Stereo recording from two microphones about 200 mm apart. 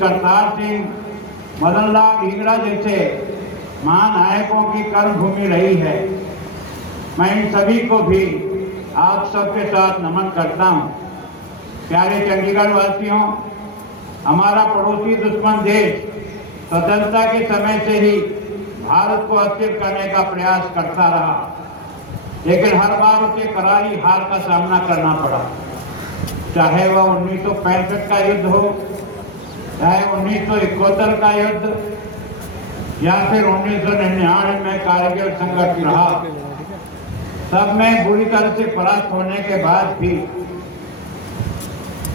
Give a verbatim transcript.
करतार सिंह मदनलाल ढींगरा जैसे महानायकों की कर्मभूमि रही है। मैं इन सभी को भी आप सबके साथ नमन करता हूँ। प्यारे चंडीगढ़ वासियों, हमारा पड़ोसी दुश्मन देश स्वतंत्रता के समय से ही भारत को अस्थिर करने का प्रयास करता रहा, लेकिन हर बार उसे करारी हार का सामना करना पड़ा। चाहे वह उन्नीस सौ पैंसठ का युद्ध हो, चाहे उन्नीस सौ इकहत्तर का युद्ध, या फिर उन्नीस सौ निन्यानवे में कारगिल संघर्ष रहा, सब में बुरी तरह से परास्त होने के बाद भी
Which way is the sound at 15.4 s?
50° right (ahead or behind).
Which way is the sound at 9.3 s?
50° right (ahead or behind).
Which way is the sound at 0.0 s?
50° right (ahead or behind).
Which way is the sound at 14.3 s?
35° right (ahead or behind).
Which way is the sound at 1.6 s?
50° right (ahead or behind).